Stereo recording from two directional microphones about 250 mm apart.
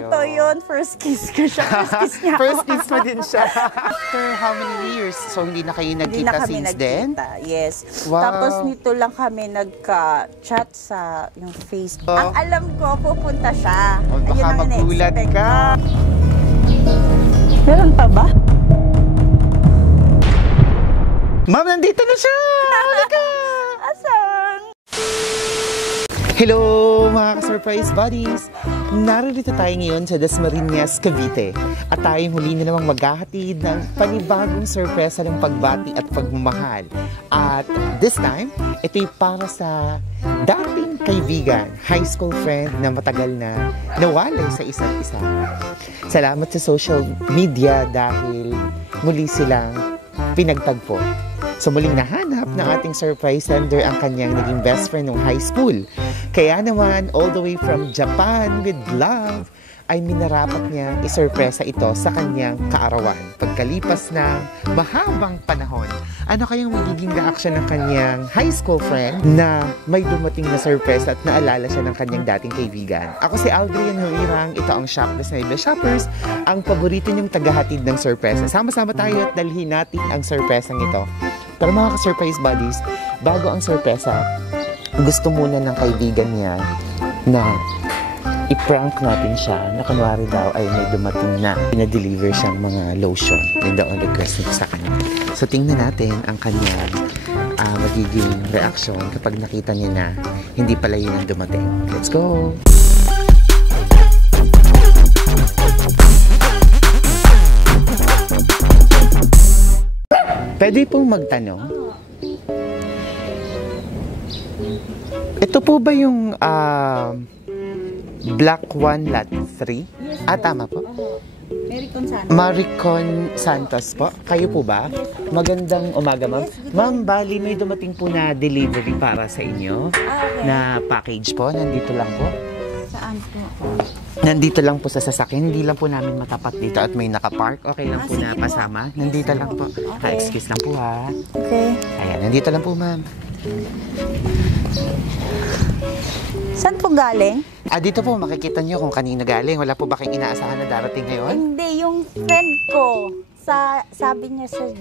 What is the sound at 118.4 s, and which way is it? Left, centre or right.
Speech, centre.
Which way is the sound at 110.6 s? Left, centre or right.
Left.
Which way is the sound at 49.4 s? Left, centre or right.
Left.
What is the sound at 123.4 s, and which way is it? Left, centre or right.
Speech, left.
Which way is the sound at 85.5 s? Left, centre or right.
Centre.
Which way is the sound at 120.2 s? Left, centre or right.
Centre.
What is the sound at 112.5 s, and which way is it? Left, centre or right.
Music, centre.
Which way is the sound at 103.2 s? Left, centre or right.
Centre.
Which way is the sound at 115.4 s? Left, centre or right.
Centre.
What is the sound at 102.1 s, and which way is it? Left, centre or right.
Speech, left.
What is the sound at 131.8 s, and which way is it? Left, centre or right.
Speech, centre.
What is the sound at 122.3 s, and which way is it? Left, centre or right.
Speech, centre.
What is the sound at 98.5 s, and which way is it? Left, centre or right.
Speech, left.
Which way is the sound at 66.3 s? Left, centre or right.
Left.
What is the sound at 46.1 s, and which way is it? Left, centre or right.
Speech, left.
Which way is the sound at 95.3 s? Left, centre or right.
Left.